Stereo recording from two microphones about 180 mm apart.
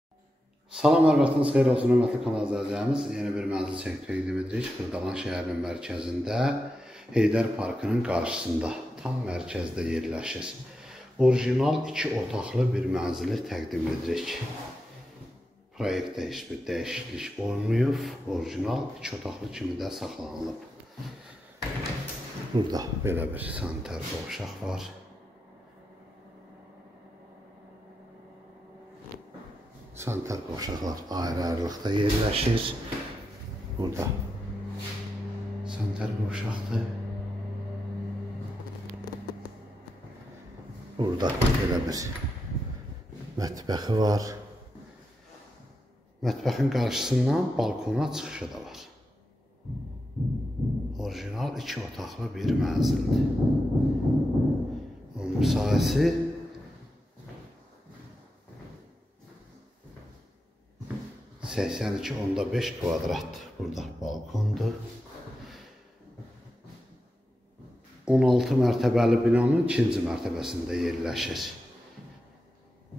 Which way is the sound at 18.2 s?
Centre (ahead or behind).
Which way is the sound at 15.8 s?
Centre (ahead or behind).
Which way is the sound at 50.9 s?
Centre (ahead or behind).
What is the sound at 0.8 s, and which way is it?
Speech, 5° right (ahead or behind).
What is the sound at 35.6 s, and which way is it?
Speech, 5° right (ahead or behind).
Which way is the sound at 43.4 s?
20° right (ahead or behind).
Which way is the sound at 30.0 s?
15° right (ahead or behind).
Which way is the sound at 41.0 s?
25° right (ahead or behind).